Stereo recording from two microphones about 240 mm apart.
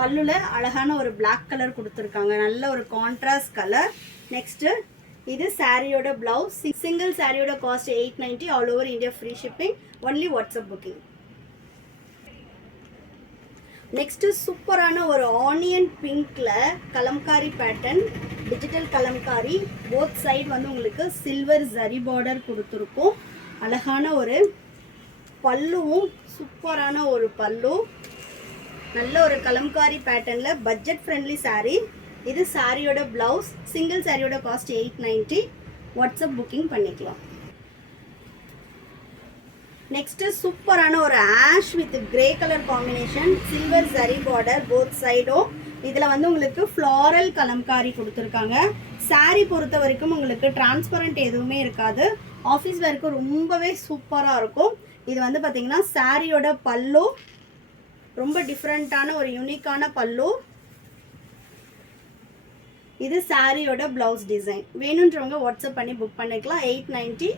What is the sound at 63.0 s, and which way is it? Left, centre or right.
A woman's voice, centre.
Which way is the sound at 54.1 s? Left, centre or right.
Centre.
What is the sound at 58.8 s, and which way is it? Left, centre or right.
A woman's voice, centre.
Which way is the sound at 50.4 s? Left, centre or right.
Right.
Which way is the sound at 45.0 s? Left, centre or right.
Centre.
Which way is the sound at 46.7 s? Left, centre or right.
Centre.